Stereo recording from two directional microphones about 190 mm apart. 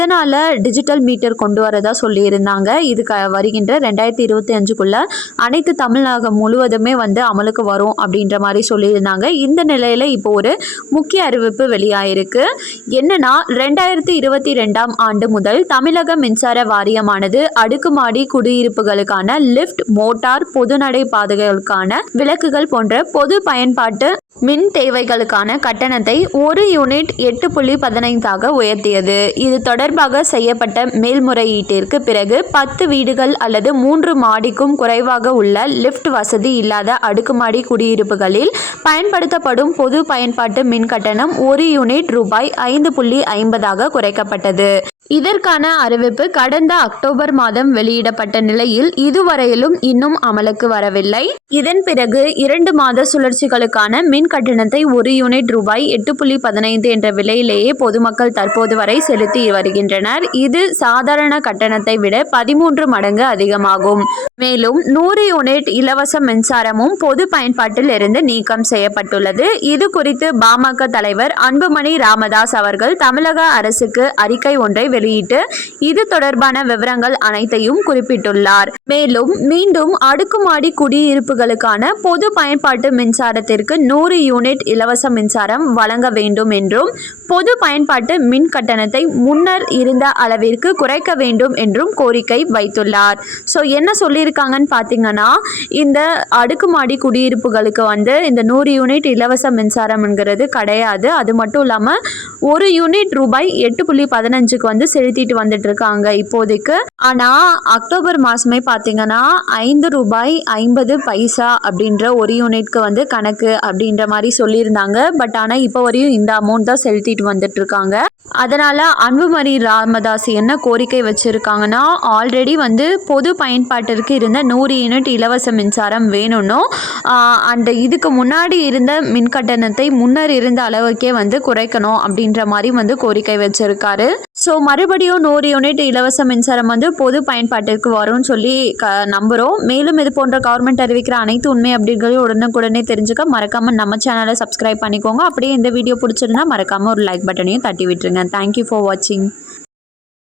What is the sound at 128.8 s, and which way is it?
Speech, 5° left (ahead or behind).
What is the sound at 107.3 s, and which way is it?
A woman's voice, 15° left (ahead or behind).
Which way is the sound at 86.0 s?
10° left (ahead or behind).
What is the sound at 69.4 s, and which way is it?
A woman's voice, 15° left (ahead or behind).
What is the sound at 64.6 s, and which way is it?
A woman's voice, 15° left (ahead or behind).